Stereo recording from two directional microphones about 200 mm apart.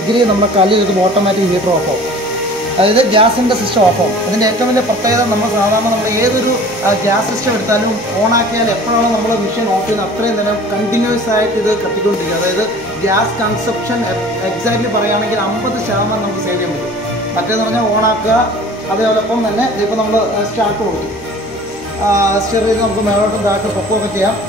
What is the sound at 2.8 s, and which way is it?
Speech, 25° right (ahead or behind).